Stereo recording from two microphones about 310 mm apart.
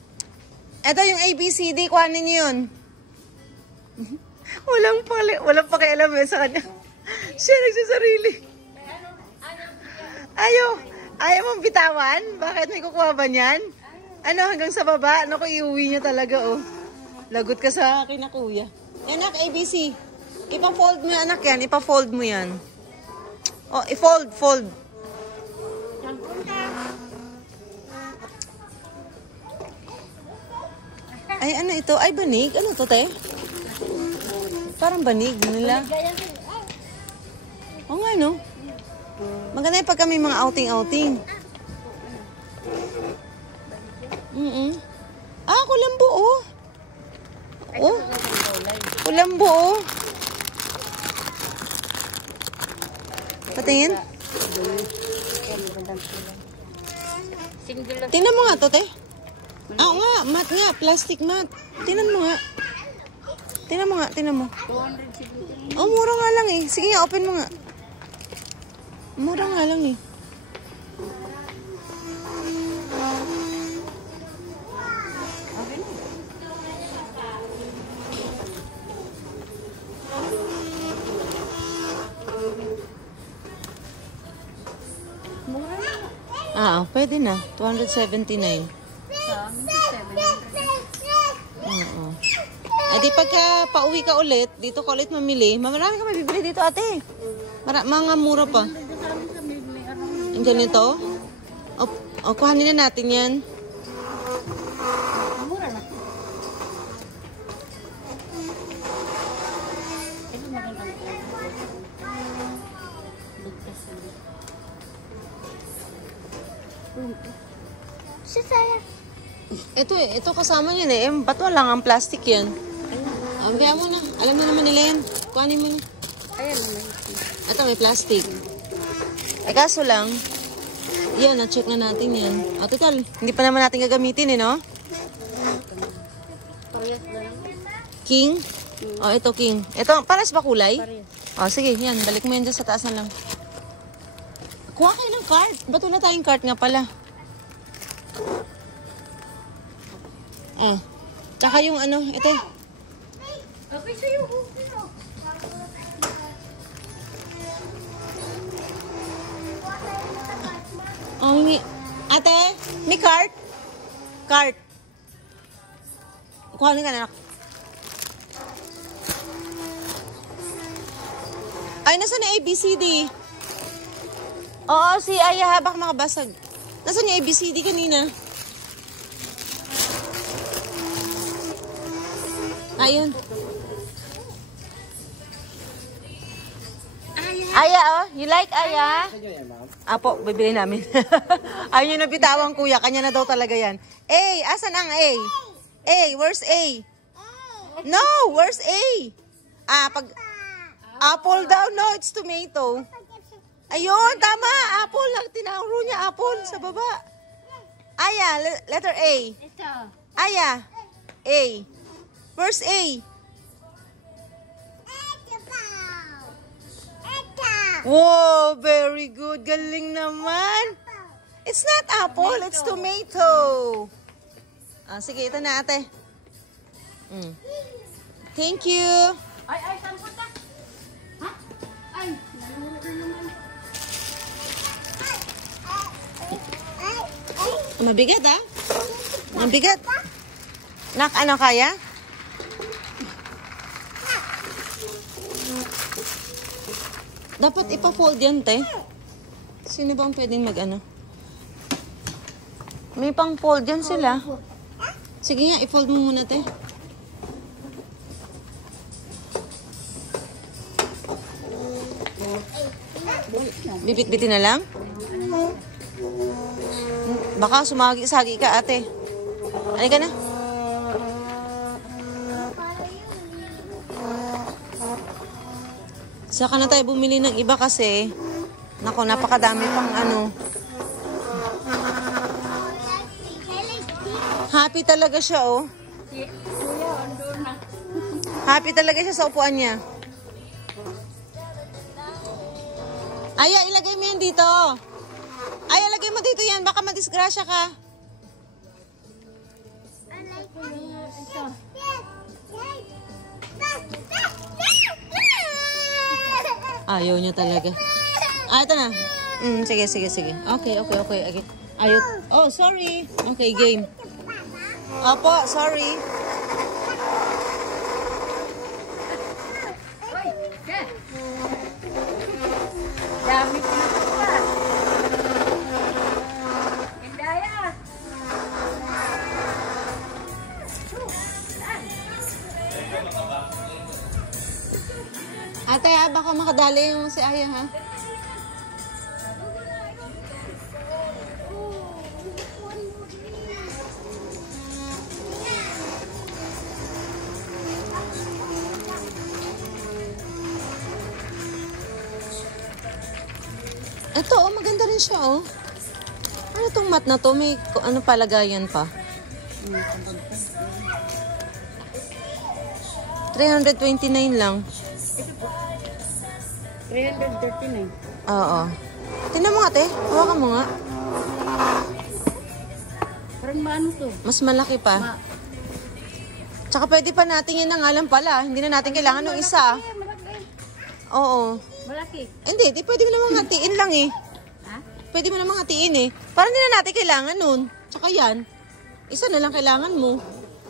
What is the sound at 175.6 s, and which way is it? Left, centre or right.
A woman's voice, centre.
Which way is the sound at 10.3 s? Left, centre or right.
Centre.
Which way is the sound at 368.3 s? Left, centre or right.
Centre.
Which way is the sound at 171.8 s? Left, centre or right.
Centre.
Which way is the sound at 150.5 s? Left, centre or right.
Right.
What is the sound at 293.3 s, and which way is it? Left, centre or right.
Speech, centre.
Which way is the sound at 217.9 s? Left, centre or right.
Centre.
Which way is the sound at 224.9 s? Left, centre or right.
Centre.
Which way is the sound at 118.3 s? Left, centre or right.
Left.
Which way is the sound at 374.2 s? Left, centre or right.
Centre.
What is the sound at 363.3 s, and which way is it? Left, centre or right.
Speech, centre.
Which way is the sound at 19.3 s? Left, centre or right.
Centre.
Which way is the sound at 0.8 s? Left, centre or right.
Centre.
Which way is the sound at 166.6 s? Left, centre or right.
Centre.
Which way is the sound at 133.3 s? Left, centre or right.
Centre.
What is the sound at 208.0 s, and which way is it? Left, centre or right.
A child's voice, centre.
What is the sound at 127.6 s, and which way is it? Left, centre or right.
Speech, centre.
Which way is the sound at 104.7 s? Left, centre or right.
Centre.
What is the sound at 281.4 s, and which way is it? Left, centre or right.
Insect, centre.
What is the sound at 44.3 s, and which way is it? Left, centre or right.
Speech, centre.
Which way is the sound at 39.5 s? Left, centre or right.
Centre.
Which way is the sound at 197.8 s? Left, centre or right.
Centre.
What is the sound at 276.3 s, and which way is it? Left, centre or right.
Speech, centre.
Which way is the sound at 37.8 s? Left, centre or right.
Centre.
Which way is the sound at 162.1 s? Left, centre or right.
Centre.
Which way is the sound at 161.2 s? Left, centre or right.
Centre.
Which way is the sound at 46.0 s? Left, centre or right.
Centre.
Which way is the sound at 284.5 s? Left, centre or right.
Centre.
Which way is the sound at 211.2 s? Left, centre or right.
Centre.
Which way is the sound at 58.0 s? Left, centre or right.
Centre.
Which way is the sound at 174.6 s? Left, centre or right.
Centre.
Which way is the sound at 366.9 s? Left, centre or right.
Right.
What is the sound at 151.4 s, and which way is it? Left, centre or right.
Speech, centre.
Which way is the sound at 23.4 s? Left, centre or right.
Centre.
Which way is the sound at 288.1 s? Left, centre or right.
Centre.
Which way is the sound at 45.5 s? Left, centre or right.
Centre.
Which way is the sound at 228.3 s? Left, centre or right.
Centre.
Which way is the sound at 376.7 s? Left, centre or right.
Centre.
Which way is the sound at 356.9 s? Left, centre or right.
Centre.